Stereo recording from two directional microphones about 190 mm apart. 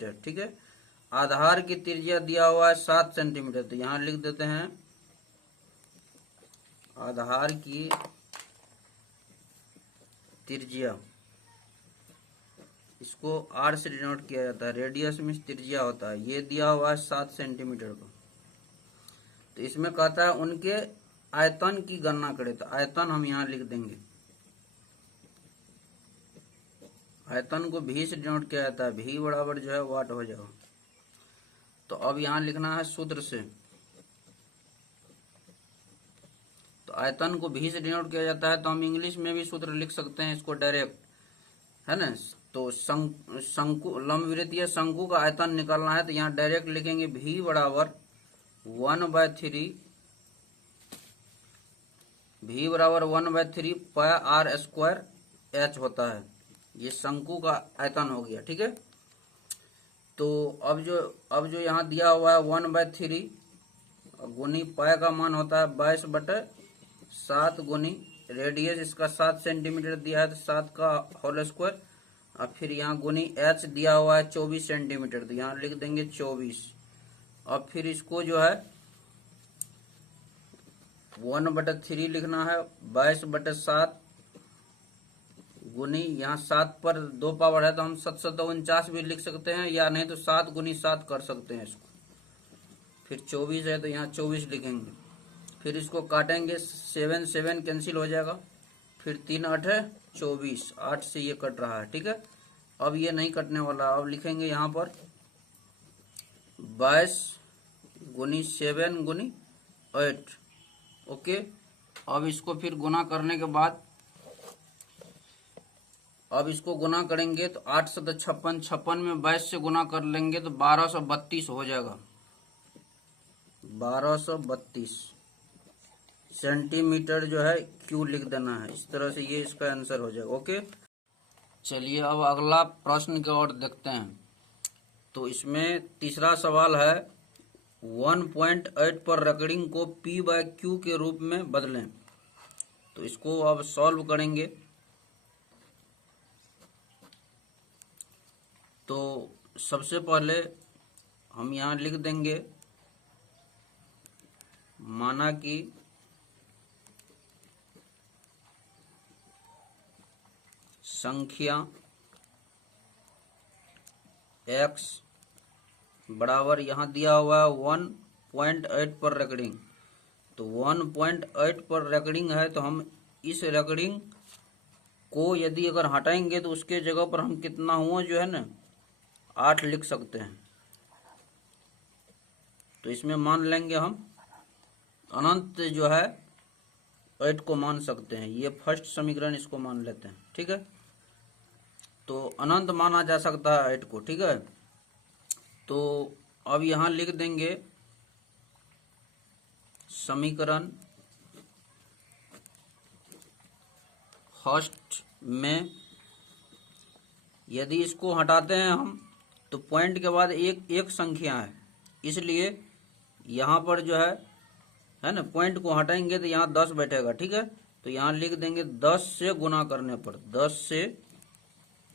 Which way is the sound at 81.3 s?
15° left (ahead or behind).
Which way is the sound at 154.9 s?
30° left (ahead or behind).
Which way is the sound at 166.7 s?
35° left (ahead or behind).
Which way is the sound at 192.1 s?
35° left (ahead or behind).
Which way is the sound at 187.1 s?
30° left (ahead or behind).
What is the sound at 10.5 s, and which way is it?
A man's voice, 15° left (ahead or behind).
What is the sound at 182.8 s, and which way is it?
A man's voice, 30° left (ahead or behind).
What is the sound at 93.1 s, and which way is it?
Speech, 15° left (ahead or behind).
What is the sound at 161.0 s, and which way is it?
Speech, 35° left (ahead or behind).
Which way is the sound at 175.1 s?
25° left (ahead or behind).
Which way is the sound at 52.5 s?
15° left (ahead or behind).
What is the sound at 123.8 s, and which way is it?
Speech, 15° left (ahead or behind).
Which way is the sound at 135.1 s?
30° left (ahead or behind).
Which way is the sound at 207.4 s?
30° left (ahead or behind).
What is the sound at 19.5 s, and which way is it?
A man's voice, 15° left (ahead or behind).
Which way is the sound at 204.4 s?
25° left (ahead or behind).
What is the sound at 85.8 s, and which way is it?
Speech, 15° left (ahead or behind).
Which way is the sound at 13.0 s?
15° left (ahead or behind).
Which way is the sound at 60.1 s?
15° left (ahead or behind).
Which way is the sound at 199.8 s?
30° left (ahead or behind).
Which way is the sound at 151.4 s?
30° left (ahead or behind).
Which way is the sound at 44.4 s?
10° left (ahead or behind).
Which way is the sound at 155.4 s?
35° left (ahead or behind).